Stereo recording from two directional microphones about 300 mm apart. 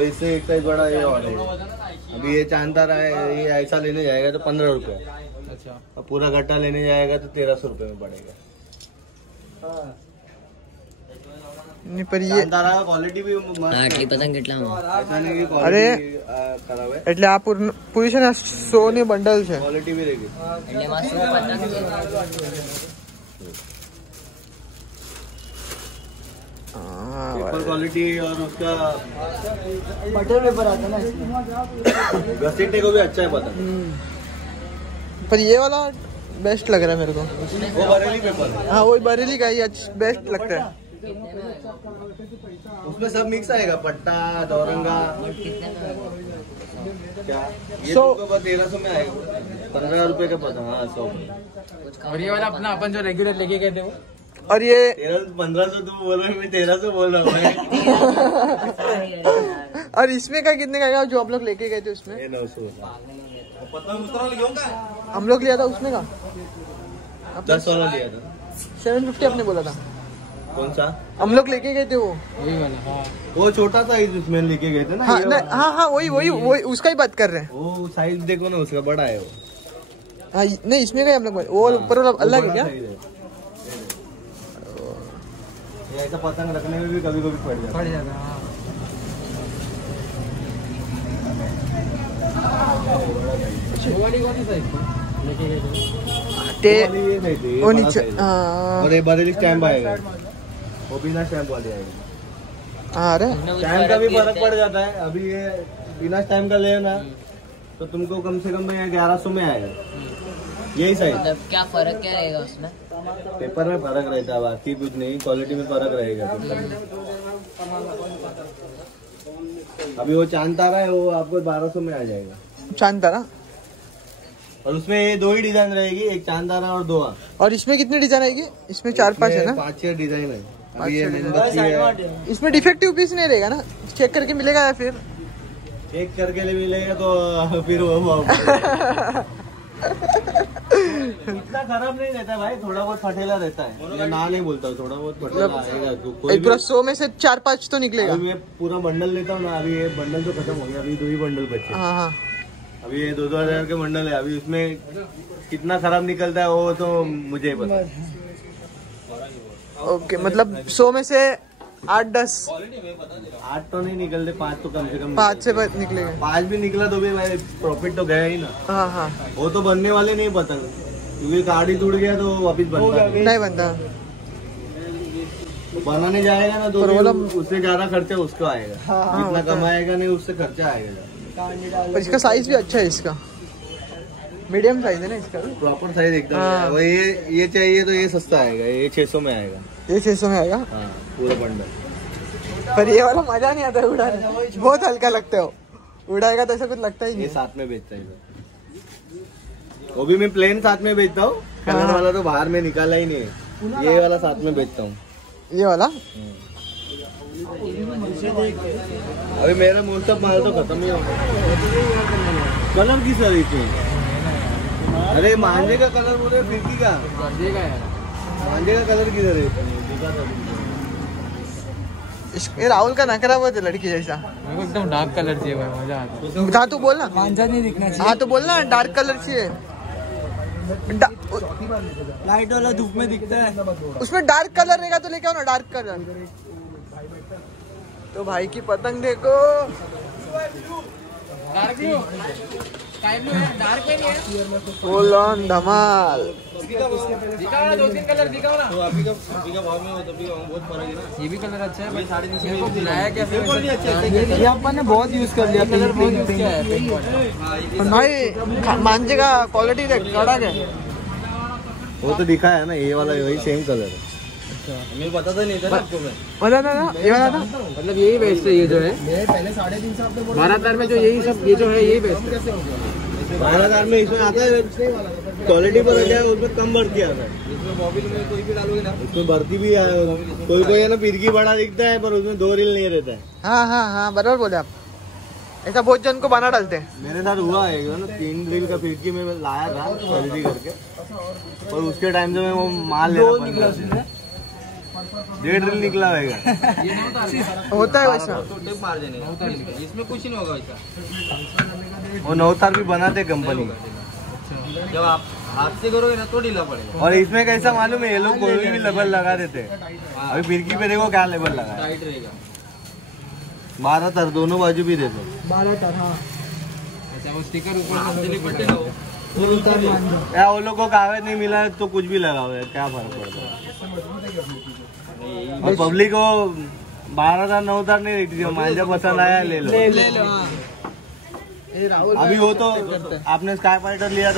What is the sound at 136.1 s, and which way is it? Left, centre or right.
A man's voice, centre.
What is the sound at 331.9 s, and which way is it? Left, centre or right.
Speech, left.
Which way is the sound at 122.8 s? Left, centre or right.
Centre.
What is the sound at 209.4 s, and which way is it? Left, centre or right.
Speech, right.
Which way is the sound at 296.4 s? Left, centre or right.
Left.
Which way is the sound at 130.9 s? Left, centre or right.
Right.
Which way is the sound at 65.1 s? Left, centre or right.
Centre.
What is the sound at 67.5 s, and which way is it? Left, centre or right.
A man's voice, right.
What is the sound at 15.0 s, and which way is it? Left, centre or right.
A man's voice, right.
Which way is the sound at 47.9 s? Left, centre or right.
Right.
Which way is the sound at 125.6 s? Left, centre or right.
Centre.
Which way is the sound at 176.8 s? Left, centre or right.
Centre.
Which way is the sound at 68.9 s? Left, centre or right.
Centre.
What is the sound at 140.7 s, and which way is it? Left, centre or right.
Speech, centre.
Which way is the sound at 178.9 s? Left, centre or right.
Right.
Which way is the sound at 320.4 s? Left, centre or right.
Centre.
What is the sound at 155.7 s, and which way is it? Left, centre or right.
Speech, centre.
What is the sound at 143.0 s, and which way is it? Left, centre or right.
A man's voice, centre.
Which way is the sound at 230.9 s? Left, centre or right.
Centre.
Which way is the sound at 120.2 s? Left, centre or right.
Right.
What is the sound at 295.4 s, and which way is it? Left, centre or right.
Speech, centre.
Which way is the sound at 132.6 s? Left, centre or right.
Centre.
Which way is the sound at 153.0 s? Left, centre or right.
Centre.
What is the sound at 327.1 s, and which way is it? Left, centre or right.
A man's voice, centre.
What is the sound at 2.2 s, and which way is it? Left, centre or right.
A man's voice, right.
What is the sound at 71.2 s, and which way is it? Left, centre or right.
Speech, centre.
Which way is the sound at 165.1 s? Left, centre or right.
Centre.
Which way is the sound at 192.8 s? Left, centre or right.
Centre.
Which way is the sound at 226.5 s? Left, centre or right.
Centre.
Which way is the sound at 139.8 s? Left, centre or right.
Centre.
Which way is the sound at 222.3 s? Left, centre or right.
Centre.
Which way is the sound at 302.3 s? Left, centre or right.
Centre.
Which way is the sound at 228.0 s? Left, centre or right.
Centre.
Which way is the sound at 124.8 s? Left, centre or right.
Right.